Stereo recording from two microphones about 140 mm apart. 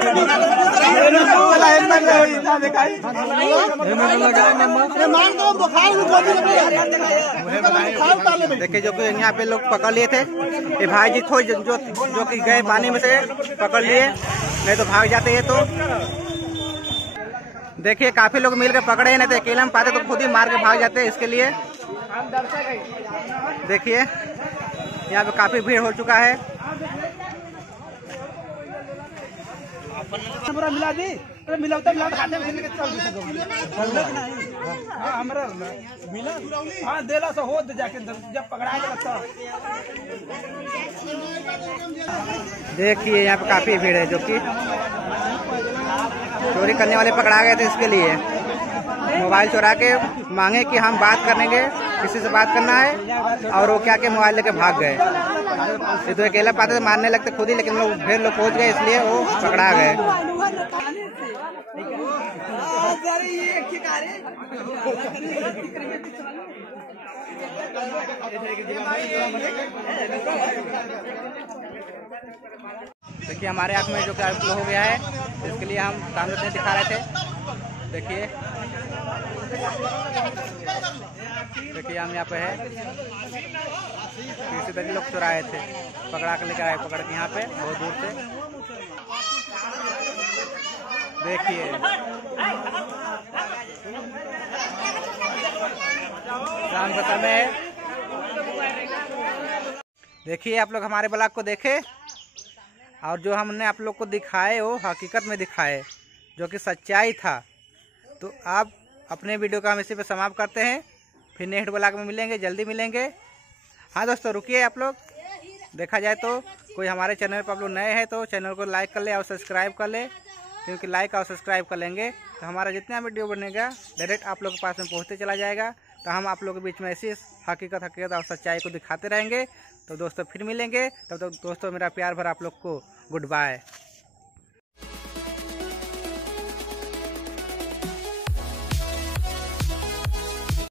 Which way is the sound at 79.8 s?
35° left (ahead or behind).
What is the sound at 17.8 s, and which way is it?
A man's voice, 10° left (ahead or behind).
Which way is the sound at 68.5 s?
40° left (ahead or behind).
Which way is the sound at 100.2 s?
5° left (ahead or behind).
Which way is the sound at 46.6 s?
20° left (ahead or behind).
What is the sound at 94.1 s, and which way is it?
Chatter, 20° right (ahead or behind).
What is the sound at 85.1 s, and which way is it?
Speech, 15° left (ahead or behind).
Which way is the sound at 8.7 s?
25° left (ahead or behind).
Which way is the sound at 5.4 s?
20° right (ahead or behind).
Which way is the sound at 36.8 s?
Centre (ahead or behind).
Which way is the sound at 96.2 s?
25° left (ahead or behind).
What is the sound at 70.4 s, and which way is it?
Chatter, 80° left.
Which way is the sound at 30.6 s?
Centre (ahead or behind).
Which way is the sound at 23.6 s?
20° left (ahead or behind).